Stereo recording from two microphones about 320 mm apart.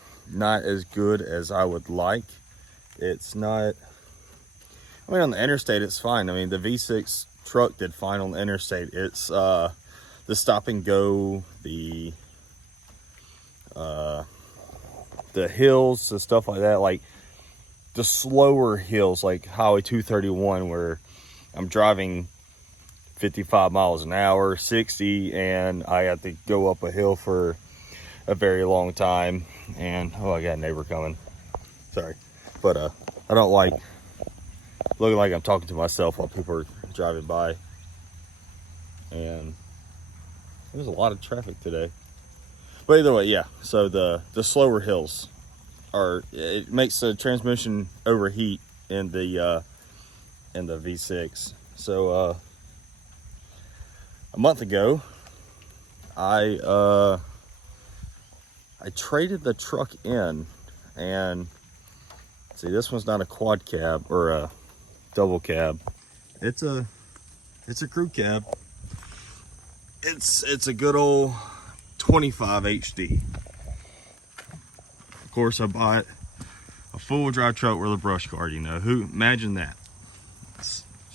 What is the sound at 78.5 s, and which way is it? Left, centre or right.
Speech, centre.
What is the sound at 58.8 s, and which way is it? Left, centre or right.
Speech, centre.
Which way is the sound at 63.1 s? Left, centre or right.
Centre.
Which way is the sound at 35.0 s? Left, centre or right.
Centre.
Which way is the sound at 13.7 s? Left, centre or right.
Centre.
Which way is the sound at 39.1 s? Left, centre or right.
Centre.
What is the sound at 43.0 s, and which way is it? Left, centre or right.
Speech, centre.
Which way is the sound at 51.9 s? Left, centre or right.
Centre.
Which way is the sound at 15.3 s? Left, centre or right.
Centre.